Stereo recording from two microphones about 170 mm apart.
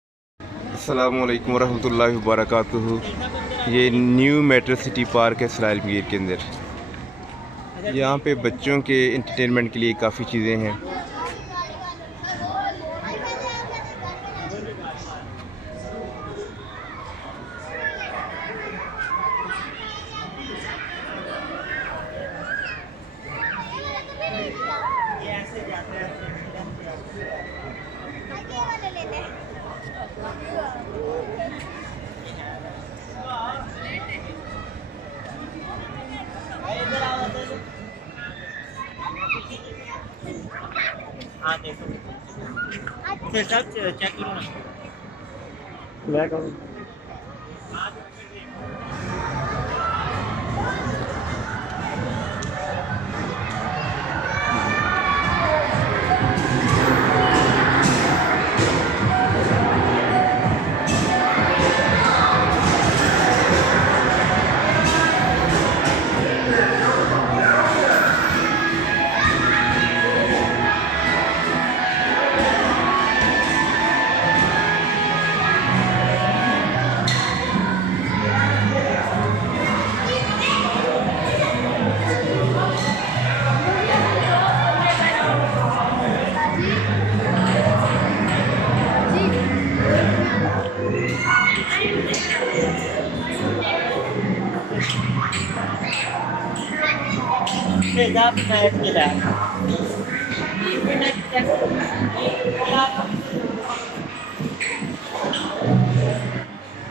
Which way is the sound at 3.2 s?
40° left (ahead or behind).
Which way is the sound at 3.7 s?
5° left (ahead or behind).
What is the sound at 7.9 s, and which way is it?
Speech, centre (ahead or behind).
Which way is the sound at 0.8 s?
5° left (ahead or behind).